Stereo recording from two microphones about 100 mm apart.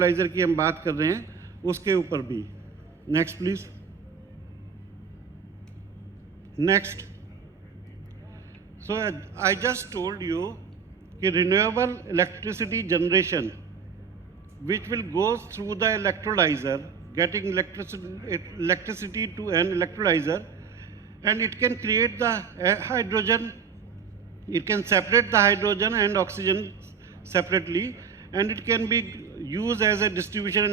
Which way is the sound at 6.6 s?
30° right (ahead or behind).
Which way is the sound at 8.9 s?
30° right (ahead or behind).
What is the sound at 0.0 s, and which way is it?
A man's voice, 30° right (ahead or behind).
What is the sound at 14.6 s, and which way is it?
A man's voice, 25° right (ahead or behind).